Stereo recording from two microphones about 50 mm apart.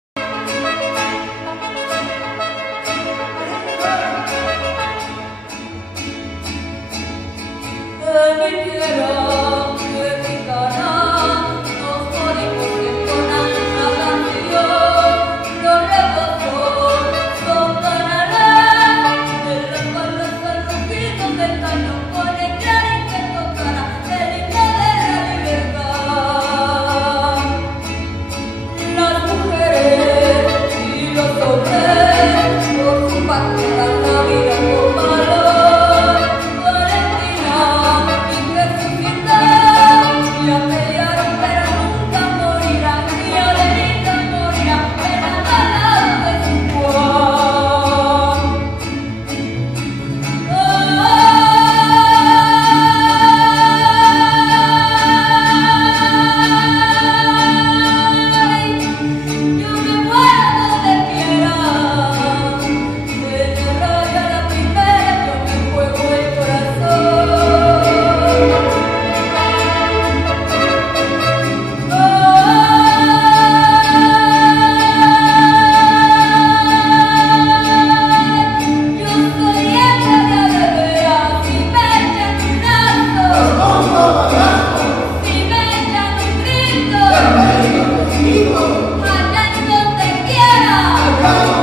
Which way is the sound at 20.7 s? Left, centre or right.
Right.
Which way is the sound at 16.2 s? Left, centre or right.
Left.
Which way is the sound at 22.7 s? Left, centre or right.
Centre.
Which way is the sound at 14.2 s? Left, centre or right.
Right.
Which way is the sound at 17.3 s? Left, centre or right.
Right.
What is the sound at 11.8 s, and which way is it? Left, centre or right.
Music, left.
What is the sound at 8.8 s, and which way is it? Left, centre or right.
A capella, right.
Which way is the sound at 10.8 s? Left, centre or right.
Right.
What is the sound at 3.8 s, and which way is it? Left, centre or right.
Music, right.